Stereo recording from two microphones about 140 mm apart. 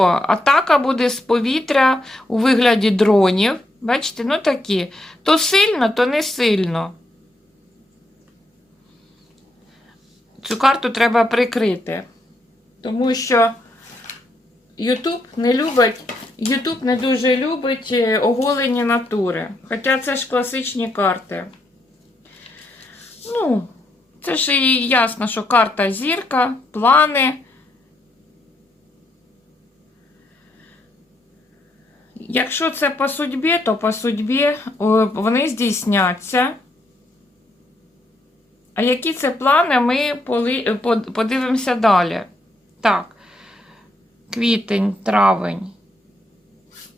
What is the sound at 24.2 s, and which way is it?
Speech, 10° left (ahead or behind).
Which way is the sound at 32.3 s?
15° left (ahead or behind).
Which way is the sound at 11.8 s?
15° left (ahead or behind).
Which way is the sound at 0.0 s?
5° left (ahead or behind).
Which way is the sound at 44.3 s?
5° right (ahead or behind).